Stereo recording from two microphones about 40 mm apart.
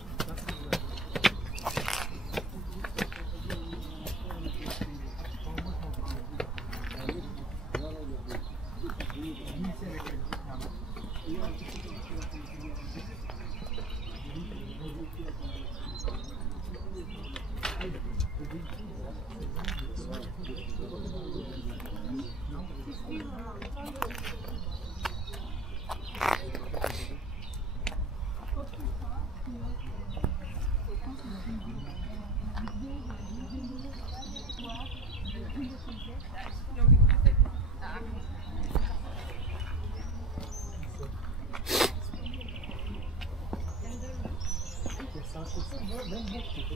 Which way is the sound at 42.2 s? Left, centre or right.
Right.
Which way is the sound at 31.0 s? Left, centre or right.
Centre.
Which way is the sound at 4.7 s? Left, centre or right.
Left.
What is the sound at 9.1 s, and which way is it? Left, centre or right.
Wild animals, centre.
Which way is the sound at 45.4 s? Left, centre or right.
Centre.